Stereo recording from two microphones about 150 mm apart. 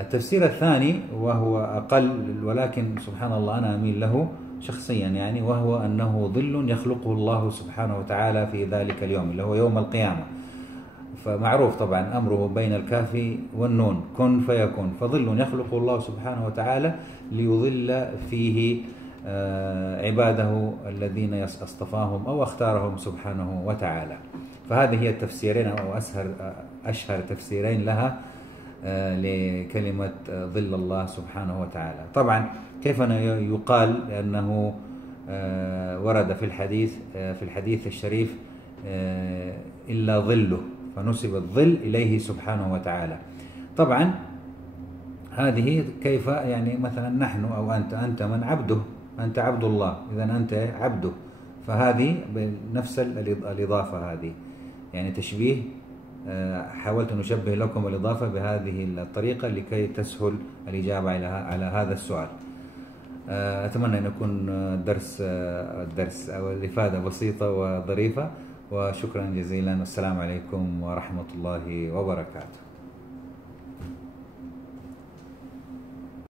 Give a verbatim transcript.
التفسير الثاني وهو أقل ولكن سبحان الله أنا أميل له شخصيا يعني، وهو أنه ظل يخلقه الله سبحانه وتعالى في ذلك اليوم اللي هو يوم القيامة. فمعروف طبعا أمره بين الكاف والنون، كن فيكون، فظل يخلقه الله سبحانه وتعالى ليظل فيه عباده الذين اصطفاهم أو اختارهم سبحانه وتعالى. فهذه هي التفسيرين أو أسهر أشهر تفسيرين لها لكلمة ظل الله سبحانه وتعالى. طبعا كيف يقال؟ لأنه ورد في الحديث في الحديث الشريف إلا ظله، فنسب الظل إليه سبحانه وتعالى. طبعا هذه كيف يعني مثلا نحن أو أنت أنت من عبده، أنت عبد الله، إذا أنت عبده، فهذه بنفس الإضافة هذه يعني تشبيه. حاولت أن أشبه لكم الإضافة بهذه الطريقة لكي تسهل الإجابة على هذا السؤال. أتمنى أن يكون الدرس الدرس أو الإفادة بسيطة وظريفة، وشكرا جزيلا، والسلام عليكم ورحمة الله وبركاته.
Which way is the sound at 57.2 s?
15° left (ahead or behind).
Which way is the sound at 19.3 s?
15° left (ahead or behind).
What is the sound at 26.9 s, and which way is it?
Speech, 15° left (ahead or behind).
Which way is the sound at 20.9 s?
15° left (ahead or behind).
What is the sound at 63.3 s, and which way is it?
Speech, 15° left (ahead or behind).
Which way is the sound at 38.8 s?
15° left (ahead or behind).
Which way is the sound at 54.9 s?
15° left (ahead or behind).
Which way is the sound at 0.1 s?
20° left (ahead or behind).